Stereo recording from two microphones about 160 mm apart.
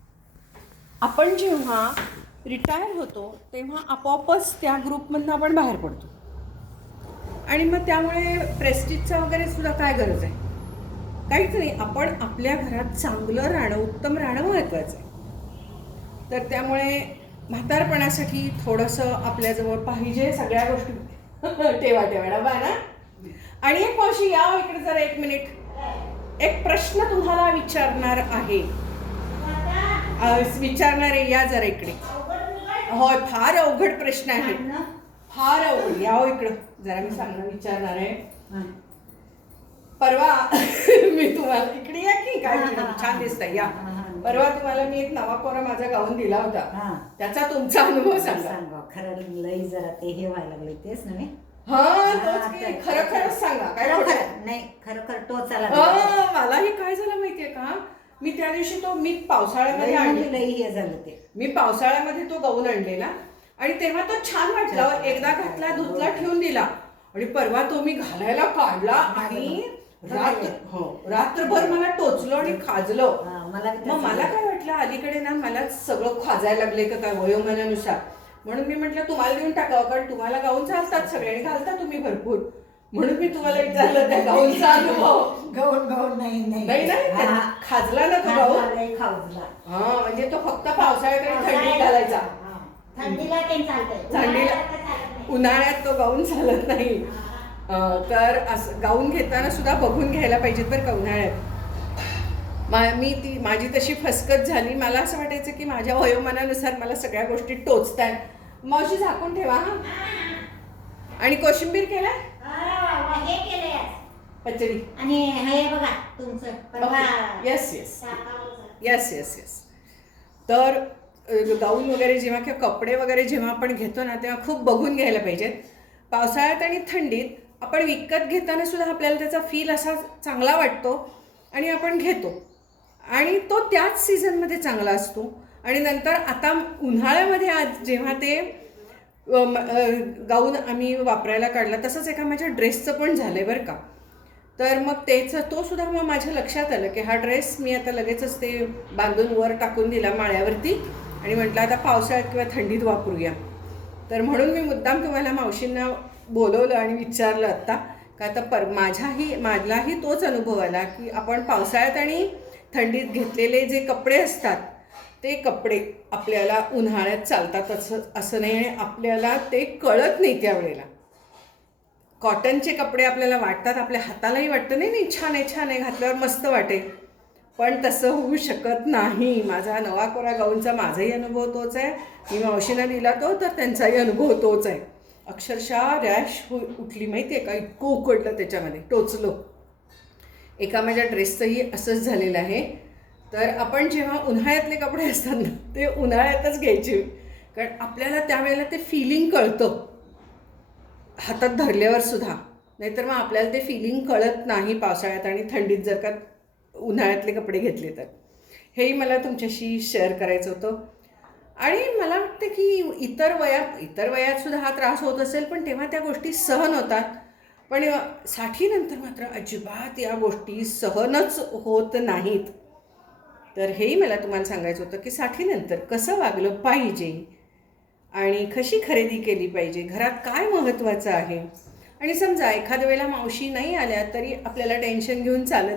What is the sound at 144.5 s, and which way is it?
A woman's voice, 10° right (ahead or behind).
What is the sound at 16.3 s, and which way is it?
A woman's voice, 15° right (ahead or behind).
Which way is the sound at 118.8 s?
10° right (ahead or behind).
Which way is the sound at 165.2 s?
10° right (ahead or behind).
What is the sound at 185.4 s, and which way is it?
A woman's voice, 10° right (ahead or behind).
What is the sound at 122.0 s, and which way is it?
A woman's voice, 10° right (ahead or behind).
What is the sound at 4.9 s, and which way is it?
Speech, 30° right (ahead or behind).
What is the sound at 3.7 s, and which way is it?
Speech, 90° right.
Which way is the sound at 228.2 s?
10° right (ahead or behind).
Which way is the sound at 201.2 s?
10° right (ahead or behind).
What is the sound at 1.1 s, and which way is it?
A woman's voice, 25° right (ahead or behind).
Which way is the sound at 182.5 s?
10° right (ahead or behind).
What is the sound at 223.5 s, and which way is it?
A woman's voice, 15° right (ahead or behind).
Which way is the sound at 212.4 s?
10° right (ahead or behind).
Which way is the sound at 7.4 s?
20° right (ahead or behind).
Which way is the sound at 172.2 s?
10° right (ahead or behind).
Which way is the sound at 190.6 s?
10° right (ahead or behind).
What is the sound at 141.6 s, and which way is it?
A woman's voice, 10° right (ahead or behind).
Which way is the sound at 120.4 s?
15° right (ahead or behind).